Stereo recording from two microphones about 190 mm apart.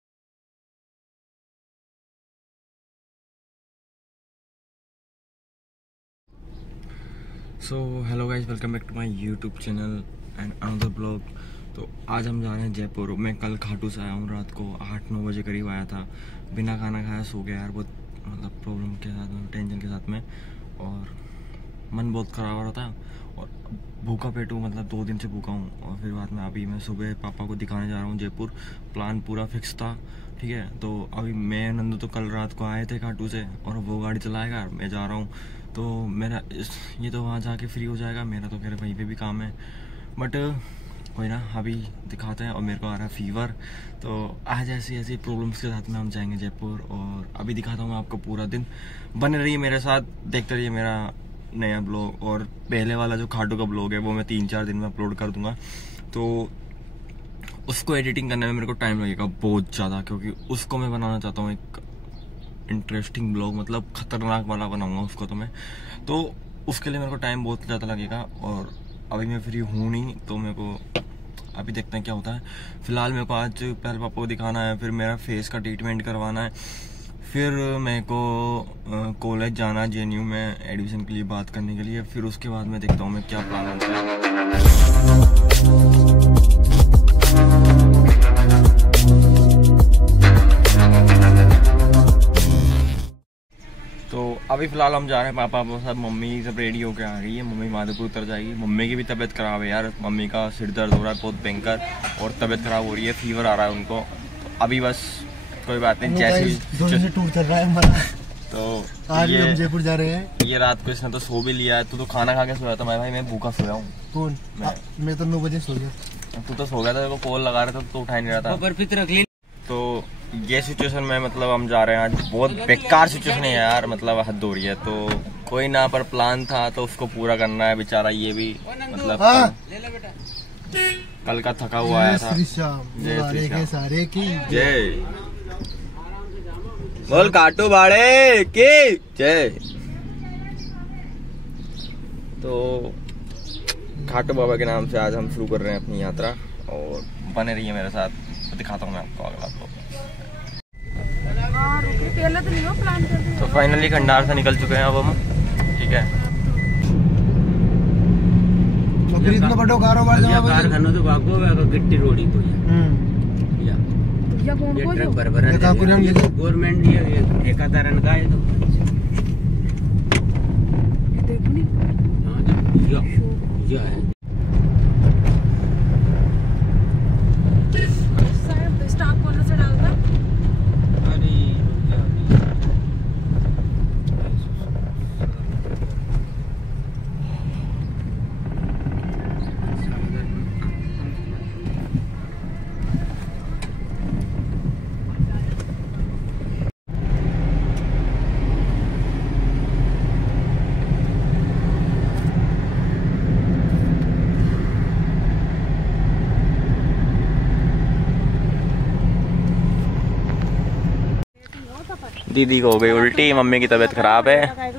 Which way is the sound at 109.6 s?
10° right (ahead or behind).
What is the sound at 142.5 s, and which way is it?
Speech, 5° right (ahead or behind).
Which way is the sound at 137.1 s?
Centre (ahead or behind).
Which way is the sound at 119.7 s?
Centre (ahead or behind).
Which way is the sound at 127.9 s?
30° left (ahead or behind).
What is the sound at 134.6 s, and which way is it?
Speech, centre (ahead or behind).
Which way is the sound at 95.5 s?
Centre (ahead or behind).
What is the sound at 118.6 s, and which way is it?
Speech, 50° left (ahead or behind).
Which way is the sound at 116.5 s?
10° left (ahead or behind).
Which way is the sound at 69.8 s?
Centre (ahead or behind).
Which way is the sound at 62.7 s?
Centre (ahead or behind).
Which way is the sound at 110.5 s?
25° left (ahead or behind).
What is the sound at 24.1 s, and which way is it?
Speech, 5° right (ahead or behind).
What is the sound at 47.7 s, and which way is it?
Speech, centre (ahead or behind).